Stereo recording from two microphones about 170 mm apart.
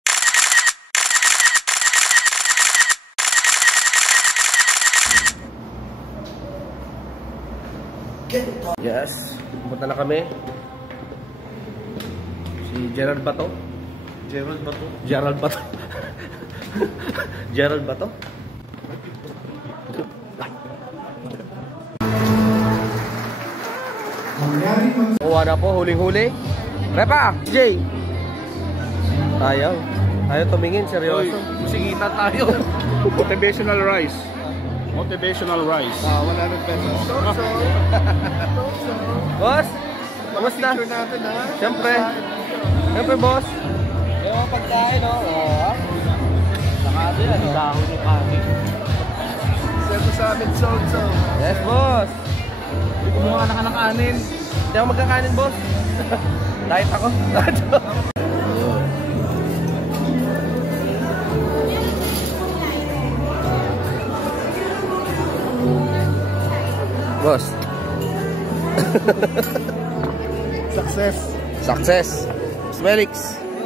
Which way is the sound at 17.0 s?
5° left (ahead or behind).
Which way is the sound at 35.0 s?
25° left (ahead or behind).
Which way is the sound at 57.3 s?
10° left (ahead or behind).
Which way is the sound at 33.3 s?
15° left (ahead or behind).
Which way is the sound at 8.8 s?
15° left (ahead or behind).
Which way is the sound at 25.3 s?
Centre (ahead or behind).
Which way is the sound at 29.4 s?
20° left (ahead or behind).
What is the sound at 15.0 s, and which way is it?
A man's voice, 5° left (ahead or behind).